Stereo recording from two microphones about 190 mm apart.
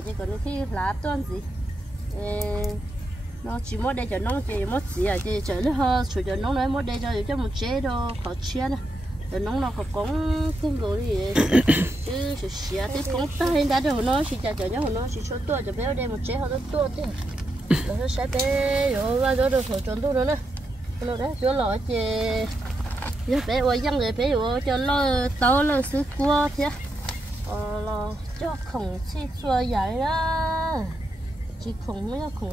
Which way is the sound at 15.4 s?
10° right (ahead or behind).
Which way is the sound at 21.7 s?
5° right (ahead or behind).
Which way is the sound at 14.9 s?
35° right (ahead or behind).